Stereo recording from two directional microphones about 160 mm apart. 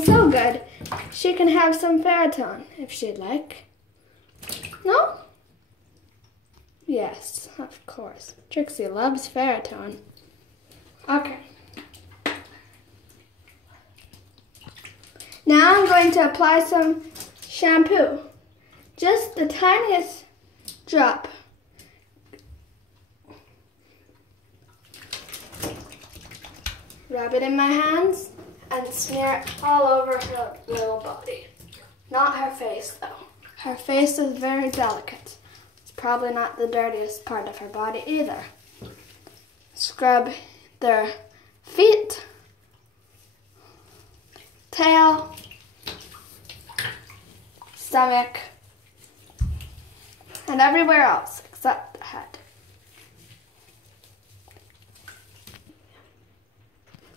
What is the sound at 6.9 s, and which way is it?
A woman's voice, 35° left (ahead or behind).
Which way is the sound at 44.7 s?
20° left (ahead or behind).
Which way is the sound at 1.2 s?
45° left (ahead or behind).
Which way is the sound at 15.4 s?
20° left (ahead or behind).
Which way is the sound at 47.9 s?
25° left (ahead or behind).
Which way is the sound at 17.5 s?
30° left (ahead or behind).